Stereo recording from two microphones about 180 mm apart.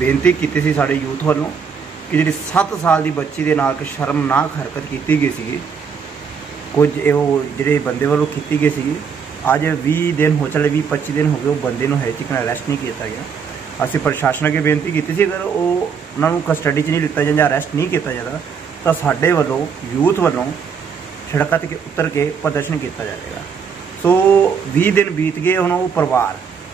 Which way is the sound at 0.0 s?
10° left (ahead or behind).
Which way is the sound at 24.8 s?
10° left (ahead or behind).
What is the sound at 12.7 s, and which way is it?
A man's voice, 15° left (ahead or behind).